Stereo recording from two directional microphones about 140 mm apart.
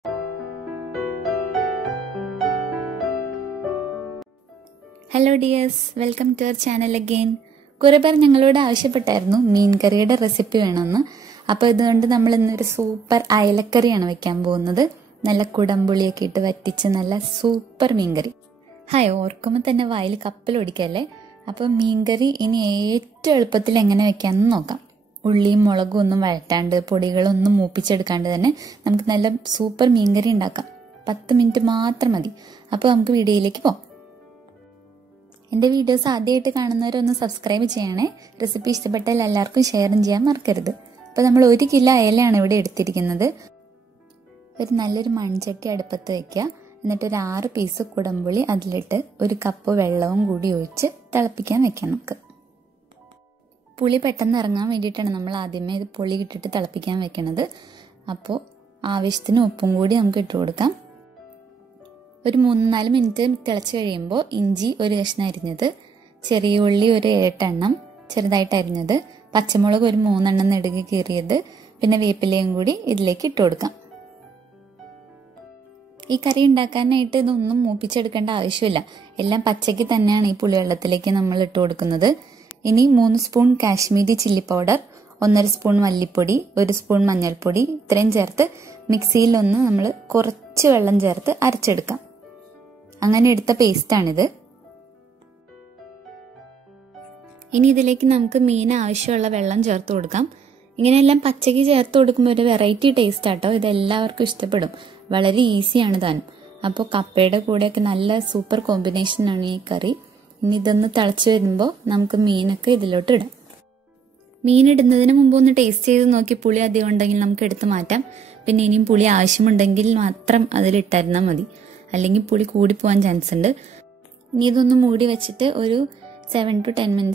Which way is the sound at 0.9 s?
Centre (ahead or behind).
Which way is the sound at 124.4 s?
30° right (ahead or behind).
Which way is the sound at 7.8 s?
35° right (ahead or behind).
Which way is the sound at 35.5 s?
30° right (ahead or behind).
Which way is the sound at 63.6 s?
30° right (ahead or behind).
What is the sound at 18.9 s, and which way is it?
A woman's voice, 50° right (ahead or behind).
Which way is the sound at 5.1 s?
50° right (ahead or behind).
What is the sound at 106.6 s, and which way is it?
A woman's voice, 35° right (ahead or behind).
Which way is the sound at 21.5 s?
30° right (ahead or behind).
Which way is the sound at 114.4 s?
45° right (ahead or behind).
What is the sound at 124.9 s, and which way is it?
A woman's voice, 40° right (ahead or behind).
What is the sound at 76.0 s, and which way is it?
A woman's voice, 30° right (ahead or behind).